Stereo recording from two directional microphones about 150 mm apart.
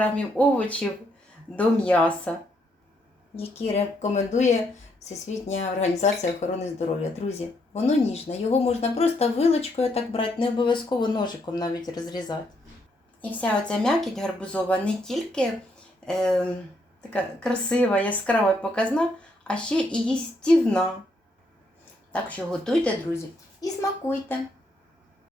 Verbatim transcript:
грамів овочів до м'яса, які рекомендує Всесвітня організація охорони здоров'я. Друзі, воно ніжне, його можна просто вилочкою так брати, не обов'язково ножиком навіть розрізати. І вся оця м'якіть гарбузова не тільки е, така красива, яскрава, показна, а ще і їстівна. Так що готуйте, друзі, і смакуйте.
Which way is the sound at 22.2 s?
5° left (ahead or behind).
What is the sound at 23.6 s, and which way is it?
A woman's voice, 25° left (ahead or behind).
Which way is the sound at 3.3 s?
40° left (ahead or behind).